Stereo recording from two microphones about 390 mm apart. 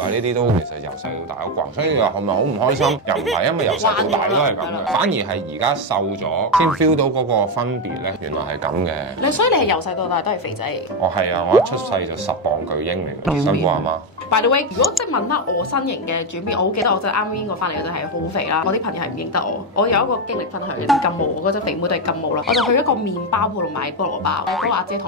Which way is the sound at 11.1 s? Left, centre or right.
Right.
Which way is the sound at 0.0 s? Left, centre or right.
Right.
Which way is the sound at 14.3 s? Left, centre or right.
Left.